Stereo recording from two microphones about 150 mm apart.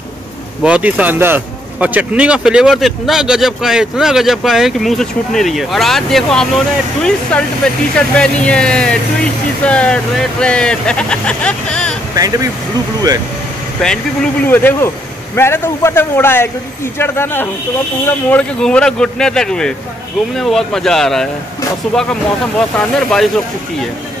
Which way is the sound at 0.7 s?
10° right (ahead or behind).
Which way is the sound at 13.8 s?
5° left (ahead or behind).